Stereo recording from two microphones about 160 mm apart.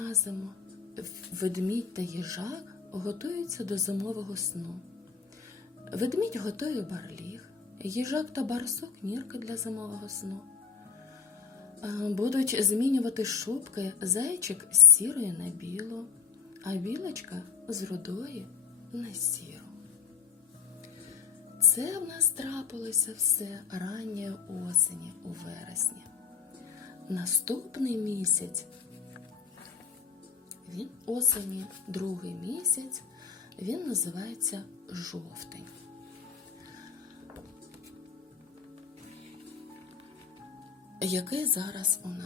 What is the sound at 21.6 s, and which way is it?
Music, 20° right (ahead or behind).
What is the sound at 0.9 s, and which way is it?
Speech, 20° right (ahead or behind).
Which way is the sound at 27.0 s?
20° right (ahead or behind).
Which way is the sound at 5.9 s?
20° right (ahead or behind).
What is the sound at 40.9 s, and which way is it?
A woman's voice, 40° right (ahead or behind).